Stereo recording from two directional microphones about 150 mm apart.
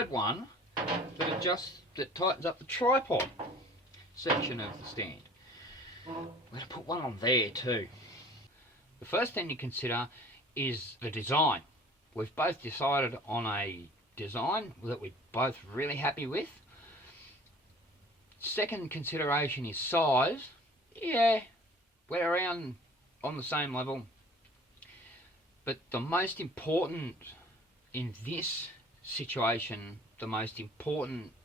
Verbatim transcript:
one that adjusts, that tightens up the tripod section of the stand. I'm going to put one on there too. The first thing to consider is the design. We've both decided on a design that we're both really happy with. Second consideration is size. Yeah, we're around on the same level. But the most important in this situation, the most important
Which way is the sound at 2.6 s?
10° left (ahead or behind).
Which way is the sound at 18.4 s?
15° left (ahead or behind).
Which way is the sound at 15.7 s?
15° left (ahead or behind).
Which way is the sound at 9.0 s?
15° left (ahead or behind).